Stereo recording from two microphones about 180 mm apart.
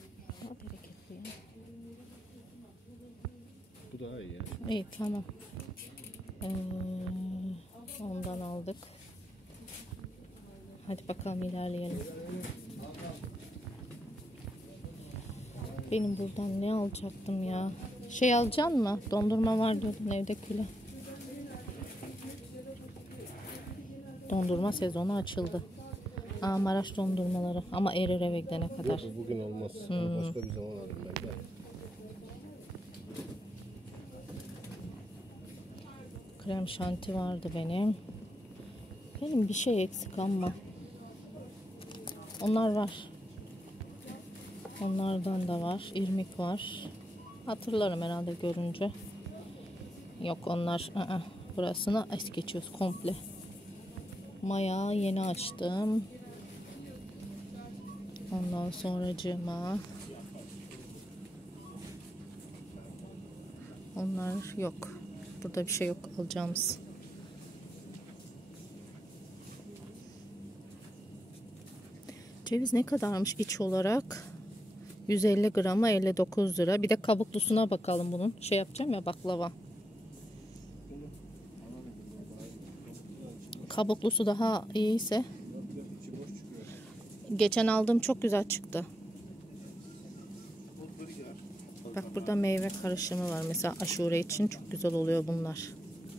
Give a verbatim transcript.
Daha bereketli ya. Bu daha iyi ya. İyi, tamam. Ee, ondan aldık. Hadi bakalım ilerleyelim. Benim buradan ne alacaktım ya? Şey alacaksın mı? Dondurma var diyordun evde küle. Dondurma sezonu açıldı. Aa, Maraş dondurmaları. Ama erir eve gidene kadar. Yok, bugün olmaz. Hmm. Başka bir zaman alırım ben de. Krem şanti vardı benim. Benim bir şey eksik ama. Onlar var. Onlardan da var. İrmik var. Hatırlarım herhalde görünce. Yok onlar. Aa, burasını es geçiyoruz komple. Maya yeni açtım. Ondan sonracığıma onlar yok. Burada bir şey yok alacağımız. Ceviz ne kadarmış iç olarak? yüz elli grama elli dokuz lira. Bir de kabuklusuna bakalım bunun. Şey yapacağım ya, baklava. Kabuklusu daha iyiyse. Geçen aldığım çok güzel çıktı. Bak burada meyve karışımı var. Mesela aşure için çok güzel oluyor bunlar.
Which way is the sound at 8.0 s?
35° left (ahead or behind).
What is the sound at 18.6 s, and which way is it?
Speech, 20° left (ahead or behind).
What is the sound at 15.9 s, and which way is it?
Speech, 40° left (ahead or behind).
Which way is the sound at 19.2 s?
20° left (ahead or behind).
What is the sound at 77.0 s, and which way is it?
A woman's voice, 35° left (ahead or behind).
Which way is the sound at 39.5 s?
40° left (ahead or behind).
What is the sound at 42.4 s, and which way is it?
Speech, 30° left (ahead or behind).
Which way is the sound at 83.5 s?
25° left (ahead or behind).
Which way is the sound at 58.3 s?
25° left (ahead or behind).